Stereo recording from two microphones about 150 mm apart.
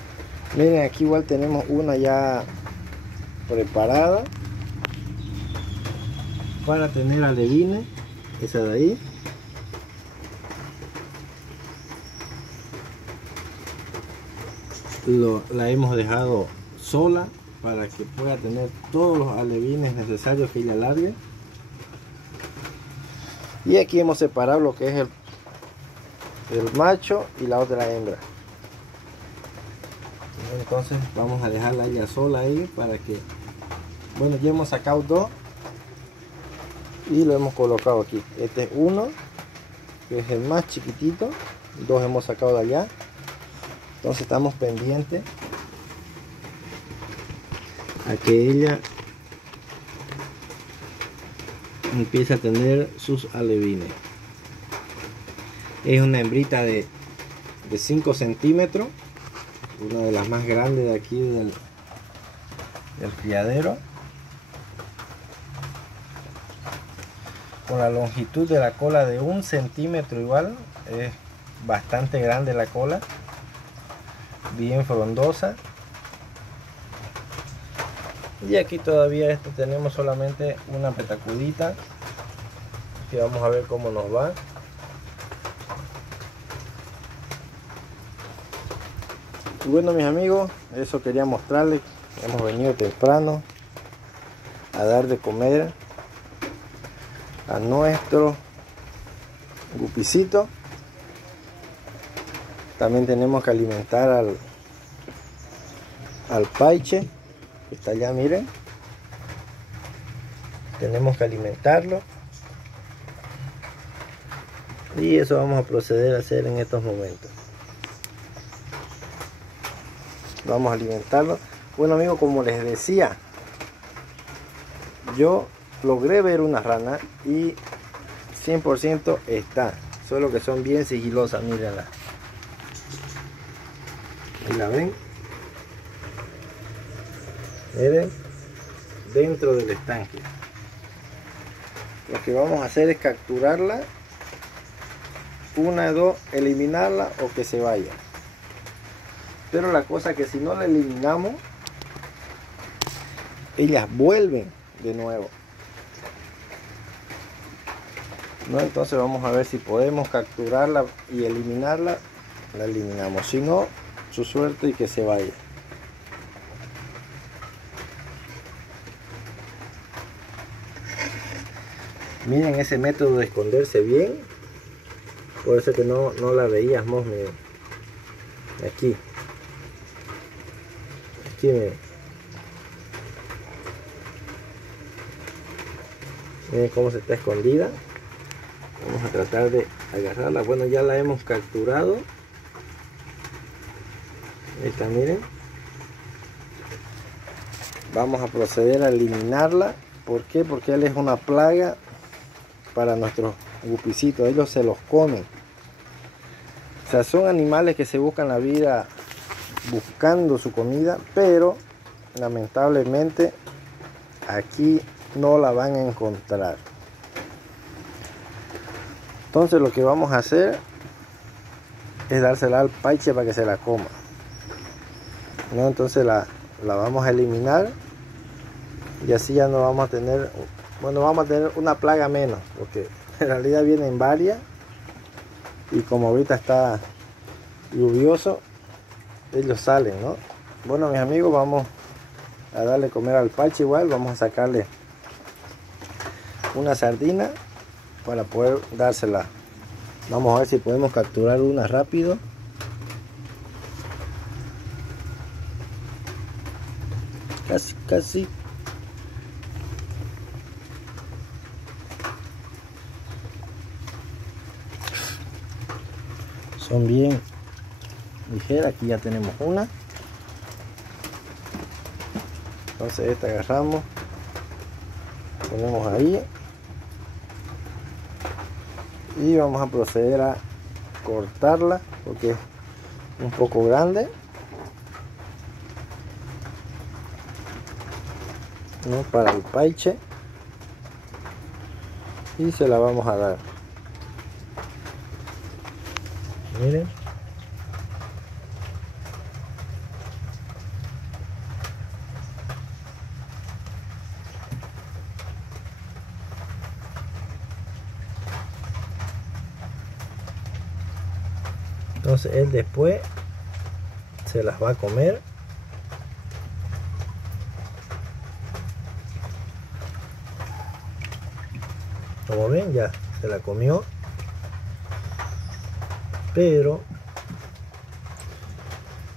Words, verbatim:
Miren, aquí igual tenemos una ya preparada para tener alevines, esa de ahí. Lo, la hemos dejado sola para que pueda tener todos los alevines necesarios que ella largue. Y aquí hemos separado lo que es el, el macho y la otra hembra. Entonces vamos a dejarla ella sola ahí para que, bueno, ya hemos sacado dos y lo hemos colocado aquí. Este es uno, que es el más chiquitito, dos hemos sacado de allá. Entonces estamos pendientes a que ella empiece a tener sus alevines. Es una hembrita de, de cinco centímetros, una de las más grandes de aquí del, del criadero, con la longitud de la cola de un centímetro igual. Es bastante grande la cola, bien frondosa. Y aquí todavía esto tenemos solamente una petacudita, que vamos a ver cómo nos va. Y bueno, mis amigos, eso quería mostrarles. Hemos venido temprano a dar de comer a nuestro gupicito. También tenemos que alimentar al al paiche que está allá, miren. Tenemos que alimentarlo, y eso vamos a proceder a hacer en estos momentos. Vamos a alimentarlo. Bueno, amigos, como les decía, yo logré ver una rana y cien por ciento está, solo que son bien sigilosas. Mírenla, ahí la ven. Miren, dentro del estanque. Lo que vamos a hacer es capturarla, una de dos, eliminarla o que se vaya. Pero la cosa es que si no la eliminamos, ellas vuelven de nuevo, ¿no? Entonces vamos a ver si podemos capturarla y eliminarla. La eliminamos, si no, su suerte y que se vaya. Miren ese método de esconderse bien, Puede ser que no, no la veíamos, miren. Aquí. Aquí, miren. Miren cómo se está escondida. Vamos a tratar de agarrarla. Bueno, ya la hemos capturado. Ahí está, miren. Vamos a proceder a eliminarla. ¿Por qué? Porque él es una plaga para nuestros gupicitos. Ellos se los comen. O sea, son animales que se buscan la vida buscando su comida, pero lamentablemente aquí no la van a encontrar. Entonces lo que vamos a hacer es dársela al paiche para que se la coma, ¿no? Entonces la, la vamos a eliminar y así ya no vamos a tener, bueno, vamos a tener una plaga menos, porque en realidad vienen varias y como ahorita está lluvioso ellos salen, ¿no? Bueno, mis amigos, vamos a darle comer al paiche igual. Vamos a sacarle una sardina para poder dársela. Vamos a ver si podemos capturar una rápido. Casi, casi. Son bien ligeras. Aquí ya tenemos una. Entonces esta agarramos, ponemos ahí y vamos a proceder a cortarla porque es un poco grande, ¿no? Para el paiche, y se la vamos a dar. Miren, entonces él después se las va a comer. Como ven, ya se la comió, pero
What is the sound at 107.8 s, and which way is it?
Speech, 20° left (ahead or behind).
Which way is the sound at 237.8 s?
35° left (ahead or behind).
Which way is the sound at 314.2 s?
10° right (ahead or behind).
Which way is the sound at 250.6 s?
35° left (ahead or behind).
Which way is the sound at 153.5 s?
35° left (ahead or behind).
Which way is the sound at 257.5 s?
40° left (ahead or behind).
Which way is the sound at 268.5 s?
30° left (ahead or behind).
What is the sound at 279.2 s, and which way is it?
Speech, 10° left (ahead or behind).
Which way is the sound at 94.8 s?
25° left (ahead or behind).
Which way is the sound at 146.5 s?
20° left (ahead or behind).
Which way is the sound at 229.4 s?
Centre (ahead or behind).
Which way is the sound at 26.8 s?
10° left (ahead or behind).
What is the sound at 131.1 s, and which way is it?
Speech, centre (ahead or behind).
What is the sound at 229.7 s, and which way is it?
Speech, 15° left (ahead or behind).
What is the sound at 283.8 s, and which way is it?
Speech, 30° left (ahead or behind).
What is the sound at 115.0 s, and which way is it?
Speech, 20° left (ahead or behind).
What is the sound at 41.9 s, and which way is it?
Speech, 30° left (ahead or behind).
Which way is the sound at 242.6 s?
5° left (ahead or behind).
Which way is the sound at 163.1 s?
35° left (ahead or behind).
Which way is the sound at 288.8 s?
10° left (ahead or behind).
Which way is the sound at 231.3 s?
20° left (ahead or behind).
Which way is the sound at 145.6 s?
Centre (ahead or behind).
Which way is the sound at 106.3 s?
30° left (ahead or behind).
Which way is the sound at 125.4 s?
5° right (ahead or behind).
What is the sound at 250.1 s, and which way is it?
Speech, 20° left (ahead or behind).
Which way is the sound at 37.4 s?
20° left (ahead or behind).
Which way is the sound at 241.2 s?
Centre (ahead or behind).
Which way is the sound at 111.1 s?
5° left (ahead or behind).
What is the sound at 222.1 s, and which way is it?
Speech, 15° left (ahead or behind).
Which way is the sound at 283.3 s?
10° left (ahead or behind).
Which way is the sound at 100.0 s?
25° left (ahead or behind).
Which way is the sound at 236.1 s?
20° left (ahead or behind).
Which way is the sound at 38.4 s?
30° left (ahead or behind).